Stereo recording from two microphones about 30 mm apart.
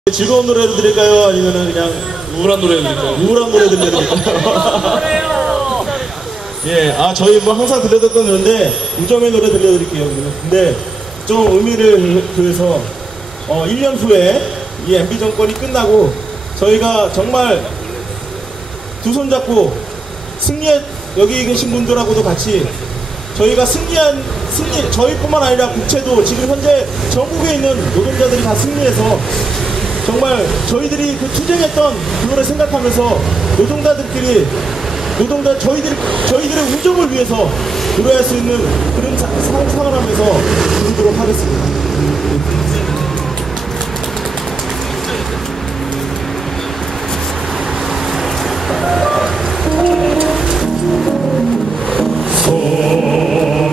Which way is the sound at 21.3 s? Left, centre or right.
Centre.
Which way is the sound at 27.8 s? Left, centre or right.
Centre.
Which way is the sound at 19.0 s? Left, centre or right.
Centre.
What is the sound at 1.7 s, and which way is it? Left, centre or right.
A man's voice, centre.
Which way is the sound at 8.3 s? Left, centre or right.
Centre.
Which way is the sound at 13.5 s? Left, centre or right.
Centre.